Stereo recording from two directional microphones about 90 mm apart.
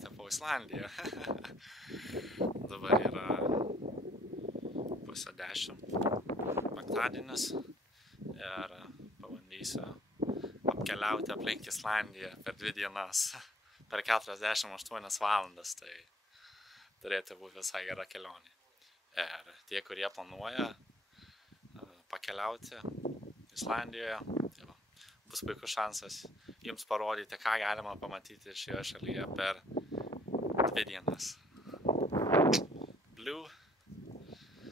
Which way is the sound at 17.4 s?
Centre (ahead or behind).